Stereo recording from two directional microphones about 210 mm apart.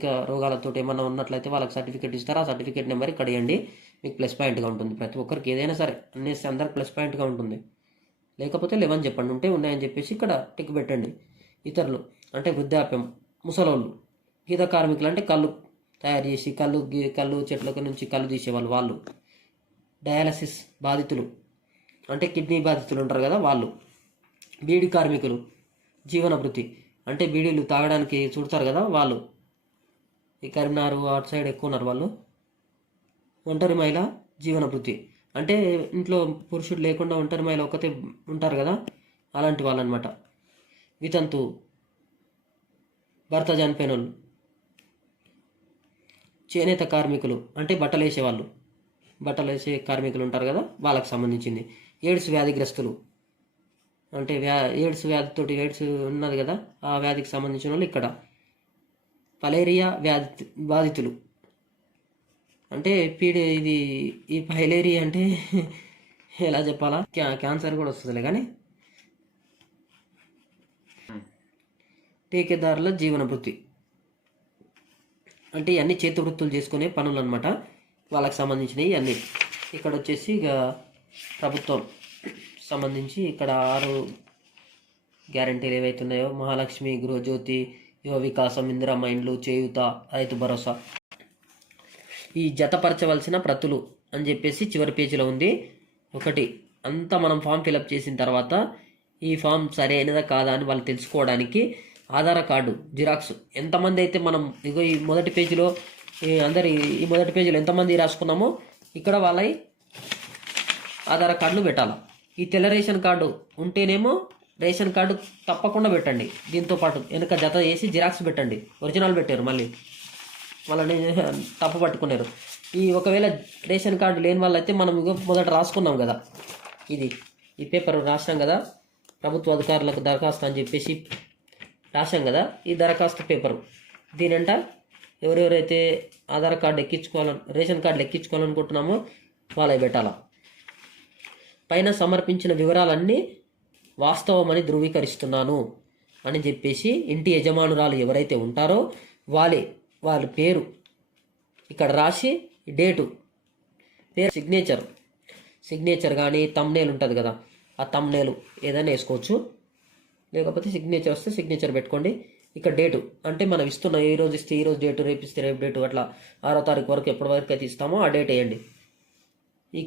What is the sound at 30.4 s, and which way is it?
Speech, 55° right (ahead or behind).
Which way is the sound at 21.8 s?
55° right (ahead or behind).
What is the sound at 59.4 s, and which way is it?
Speech, 50° right (ahead or behind).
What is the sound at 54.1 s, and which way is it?
Speech, 50° right (ahead or behind).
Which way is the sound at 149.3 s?
55° right (ahead or behind).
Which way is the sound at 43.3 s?
55° right (ahead or behind).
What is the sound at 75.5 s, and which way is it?
Speech, 55° right (ahead or behind).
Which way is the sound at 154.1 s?
55° right (ahead or behind).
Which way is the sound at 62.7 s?
50° right (ahead or behind).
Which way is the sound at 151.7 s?
55° right (ahead or behind).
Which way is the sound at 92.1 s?
55° right (ahead or behind).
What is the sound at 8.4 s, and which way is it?
Speech, 50° right (ahead or behind).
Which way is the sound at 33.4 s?
55° right (ahead or behind).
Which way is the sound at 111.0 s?
50° right (ahead or behind).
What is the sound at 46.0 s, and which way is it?
Speech, 50° right (ahead or behind).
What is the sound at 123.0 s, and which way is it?
Speech, 55° right (ahead or behind).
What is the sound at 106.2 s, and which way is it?
Speech, 55° right (ahead or behind).